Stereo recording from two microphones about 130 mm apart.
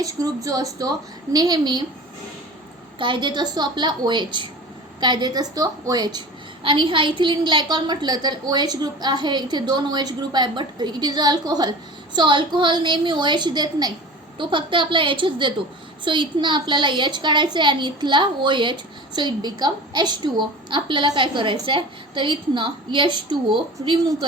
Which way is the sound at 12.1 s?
35° right (ahead or behind).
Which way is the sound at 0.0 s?
25° right (ahead or behind).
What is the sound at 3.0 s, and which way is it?
A woman's voice, 35° right (ahead or behind).